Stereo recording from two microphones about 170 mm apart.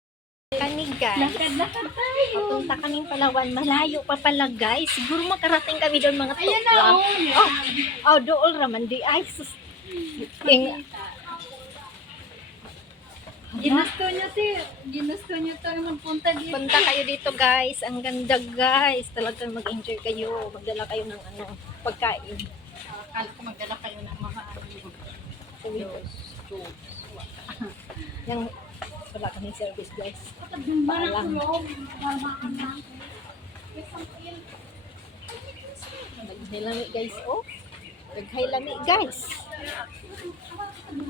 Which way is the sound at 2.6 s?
30° left (ahead or behind).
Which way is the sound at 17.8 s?
5° left (ahead or behind).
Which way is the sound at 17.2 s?
15° right (ahead or behind).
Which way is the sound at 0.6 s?
Centre (ahead or behind).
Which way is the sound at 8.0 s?
20° left (ahead or behind).